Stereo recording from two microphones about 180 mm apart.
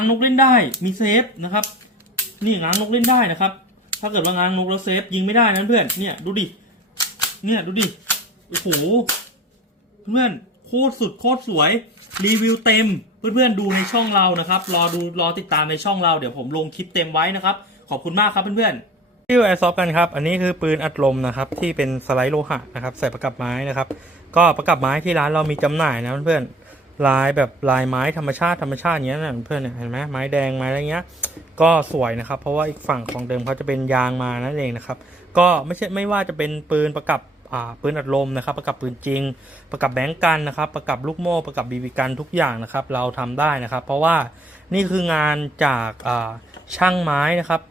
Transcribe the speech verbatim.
นกเล่นได้มีเซฟนะครับนี่ง้างนกเล่นได้นะครับถ้าเกิดว่าง้างนกแล้วเซฟยิงไม่ได้นะเพื่อนเนี่ยดูดิเนี่ยดูดิโอ้โหเพื่อนโคตรสุดโคตรสวยรีวิวเต็มเพื่อนๆดูในช่องเรานะครับรอดูรอติดตามในช่องเราเดี๋ยวผมลงคลิปเต็มไว้นะครับขอบคุณมากครับเพื่อนๆที่แอร์ซอฟต์กันครับอันนี้คือปืนอัดลมนะครับที่เป็นสไลด์โลหะนะครับใส่ประกับไม้นะครับก็ประกับไม้ที่ร้านเรามีจำหน่ายนะเพื่อนๆลายแบบลายไม้ธรรมชาติธรรมชาติอย่างเงี้ยนะเพื่อนเห็นไหมไม้แดงไม้อะไรเงี้ยก็สวยนะครับเพราะว่าอีกฝั่งของเดิมเขาจะเป็นยางมานั่นเองนะครับก็ไม่ใช่ไม่ว่าจะเป็นปืนประกับอ่าปืนอัดลมนะครับประกับปืนจริงประกับแบงก์กันนะครับประกับลูกโม่ประกับบีบีกันทุกอย่างนะครับเราทำได้นะครับเพราะว่านี่คืองานจากอ่าช่างไม้นะครับ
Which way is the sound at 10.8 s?
60° left (ahead or behind).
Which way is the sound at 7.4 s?
45° left (ahead or behind).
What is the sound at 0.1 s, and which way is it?
Speech, 50° left (ahead or behind).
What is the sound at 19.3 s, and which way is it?
Speech, 5° right (ahead or behind).